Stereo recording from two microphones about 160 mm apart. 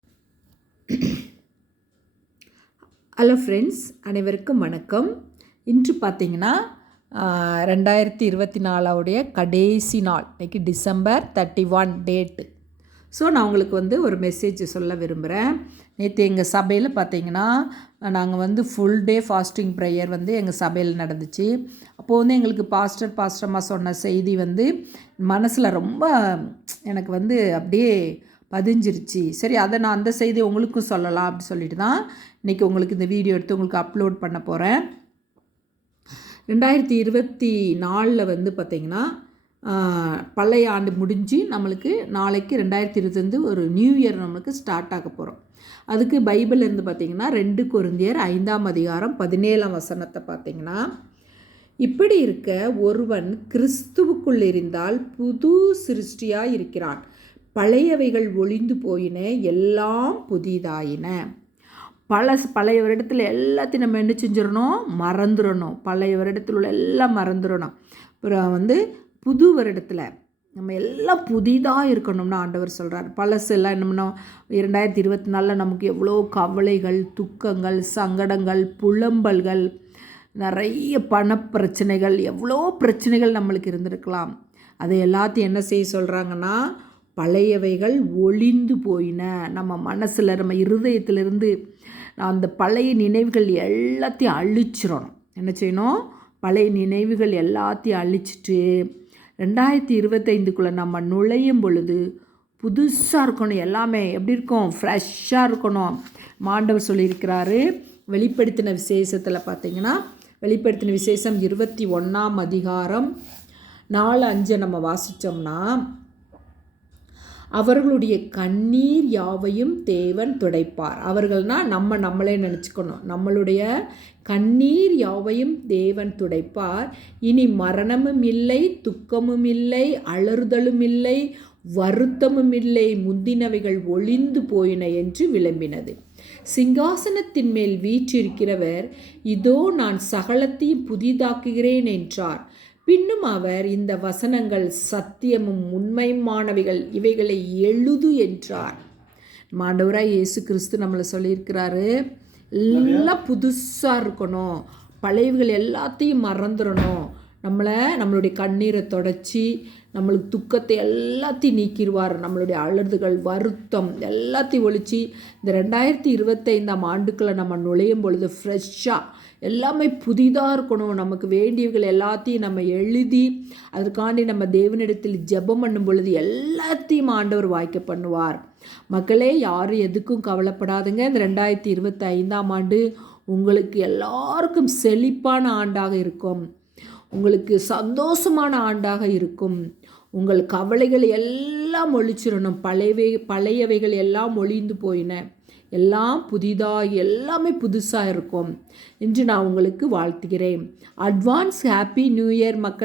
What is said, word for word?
Hello friends, அனைவருக்கும் வணக்கம். இன்று பார்த்திங்கன்னா ரெண்டாயிரத்தி இருபத்தி நாலாவுடைய கடைசி நாள். இன்றைக்கி December thirty one date. So நான் உங்களுக்கு வந்து ஒரு மெசேஜ் சொல்ல விரும்புகிறேன். நேற்று எங்கள் சபையில் பார்த்திங்கன்னா நாங்கள் வந்து ஃபுல் டே ஃபாஸ்டிங் ப்ரேயர் வந்து எங்கள் சபையில் நடந்துச்சு. அப்போது வந்து எங்களுக்கு பாஸ்டர் பாஸ்டர்மா சொன்ன செய்தி வந்து மனசில் ரொம்ப எனக்கு வந்து அப்படியே பதிஞ்சிருச்சு. சரி, அதை நான் அந்த செய்தி உங்களுக்கும் சொல்லலாம் அப்படி சொல்லிட்டு தான் இன்றைக்கி உங்களுக்கு இந்த வீடியோ எடுத்து உங்களுக்கு அப்லோட் பண்ண போகிறேன். ரெண்டாயிரத்தி இருபத்தி நாலில் வந்து பார்த்திங்கன்னா பழைய ஆண்டு முடிஞ்சு நம்மளுக்கு நாளைக்கு ரெண்டாயிரத்தி இருபத்தஞ்சு ஒரு நியூ இயர் நம்மளுக்கு ஸ்டார்ட் ஆக போகிறோம். அதுக்கு பைபிள் இருந்து பார்த்திங்கன்னா ரெண்டு கொரிந்தியர் ஐந்தாம் அதிகாரம் பதினேழாம் வசனத்தை பார்த்திங்கன்னா, இப்படி இருக்க ஒருவன் கிறிஸ்துவுக்குள் இருந்தால் புது சிருஷ்டியாக இருக்கிறான், பழையவைகள் ஒளிந்து போயின, எல்லாம் புதிதாயின. பல பழைய வருடத்தில் எல்லாத்தையும் நம்ம என்ன செஞ்சிடணும், மறந்துடணும். பழைய வருடத்தில் உள்ள எல்லாம் மறந்துடணும். அப்புறம் வந்து புது வருடத்தில் நம்ம எல்லாம் புதிதாக இருக்கணும்னு ஆண்டவர் சொல்கிறார். பழசு எல்லாம் என்னம்னா இரண்டாயிரத்தி இருபத்தி நாலில் நமக்கு எவ்வளோ கவலைகள், துக்கங்கள், சங்கடங்கள், புலம்பல்கள், நிறைய பணப்பிரச்சனைகள், எவ்வளோ பிரச்சனைகள் நம்மளுக்கு இருந்திருக்கலாம். அதை எல்லாத்தையும் என்ன செய்ய சொல்கிறாங்கன்னா, பழையவைகள் ஒளிந்து போயின. நம்ம மனசில் நம்ம இருதயத்திலிருந்து அந்த பழைய நினைவுகள் எல்லாத்தையும் அழிச்சிடணும். என்ன செய்யணும், பழைய நினைவுகள் எல்லாத்தையும் அழிச்சிட்டு ரெண்டாயிரத்தி இருபத்தைந்துக்குள்ளே நம்ம நுழையும் பொழுது புதுசாக இருக்கணும். எல்லாமே எப்படி இருக்கும், ஃப்ரெஷ்ஷாக இருக்கணும். ஆண்டவர் சொல்லியிருக்கிறாரு வெளிப்படுத்தின விசேஷத்தில் பார்த்திங்கன்னா, வெளிப்படுத்தின விசேஷம் இருபத்தி ஒன்றாம் அதிகாரம் நாலு அஞ்சை நம்ம வாசித்தோம்னா, அவர்களுடைய கண்ணீர் யாவையும் தேவன் துடைப்பார். அவர்கள்னால் நம்ம நம்மளே நினச்சிக்கணும். நம்மளுடைய கண்ணீர் யாவையும் தேவன் துடைப்பார். இனி மரணமும் இல்லை, துக்கமும் இல்லை, அலறுதலும் இல்லை, வருத்தமும் இல்லை, முந்தினவைகள் ஒளிந்து போயின என்று விளம்பினது. சிங்காசனத்தின் மேல் வீற்றிருக்கிறவர், இதோ நான் சகலத்தையும் புதிதாக்குகிறேன் என்றார். பின்னும் அவர், இந்த வசனங்கள் சத்தியமும் உண்மையுமானவைகள், இவைகளை எழுது என்றார். ஆண்டவராய் இயேசு கிறிஸ்து நம்மளை சொல்லியிருக்கிறாரு, எல்லாம் புதுசாக இருக்கணும், பழையவைகள் எல்லாத்தையும் மறந்துடணும். நம்மளை நம்மளுடைய கண்ணீரை தொடச்சி நம்மளுக்கு துக்கத்தை எல்லாத்தையும் நீக்கிடுவார். நம்மளுடைய அழுதுகள், வருத்தம் எல்லாத்தையும் ஒழிச்சு இந்த ரெண்டாயிரத்தி இருபத்தைந்தாம் ஆண்டுக்குள்ளே நம்ம நுழையும் பொழுது ஃப்ரெஷ்ஷாக எல்லாமே புதிதாக இருக்கணும். நமக்கு வேண்டியவர்கள் எல்லாத்தையும் நம்ம எழுதி அதற்காண்டி நம்ம தேவனிடத்தில் ஜெபம் பண்ணும் பொழுது எல்லாத்தையும் ஆண்டவர் வாய்க்க பண்ணுவார். மக்களே, யாரும் எதுக்கும் கவலைப்படாதுங்க. இந்த ரெண்டாயிரத்தி இருபத்தி ஐந்தாம் ஆண்டு உங்களுக்கு எல்லாருக்கும் செழிப்பான ஆண்டாக இருக்கும். உங்களுக்கு சந்தோஷமான ஆண்டாக இருக்கும். உங்கள் கவலைகள் எல்லாம் ஒழிச்சிடணும். பழையவை பழையவைகள் எல்லாம் ஒழிந்து போயின, எல்லாம் புதிதாக எல்லாமே புதுசாக இருக்கும் என்று நான் உங்களுக்கு வாழ்த்துகிறேன். அட்வான்ஸ் ஹாப்பி நியூ இயர் மக்கள்.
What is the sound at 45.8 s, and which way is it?
A woman's voice, 20° right (ahead or behind).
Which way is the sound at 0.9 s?
20° right (ahead or behind).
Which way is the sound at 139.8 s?
25° right (ahead or behind).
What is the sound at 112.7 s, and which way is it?
A woman's voice, 25° right (ahead or behind).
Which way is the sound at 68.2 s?
15° right (ahead or behind).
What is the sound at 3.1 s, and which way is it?
A woman's voice, 15° right (ahead or behind).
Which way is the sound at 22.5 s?
25° right (ahead or behind).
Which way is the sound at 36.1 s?
20° right (ahead or behind).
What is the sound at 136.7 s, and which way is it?
A woman's voice, 25° right (ahead or behind).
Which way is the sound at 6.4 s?
40° right (ahead or behind).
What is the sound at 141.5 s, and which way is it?
A woman's voice, 35° left (ahead or behind).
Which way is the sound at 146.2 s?
30° right (ahead or behind).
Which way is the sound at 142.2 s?
25° right (ahead or behind).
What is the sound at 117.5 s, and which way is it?
A woman's voice, 25° right (ahead or behind).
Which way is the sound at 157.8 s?
25° right (ahead or behind).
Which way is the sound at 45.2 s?
20° right (ahead or behind).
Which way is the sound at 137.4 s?
35° left (ahead or behind).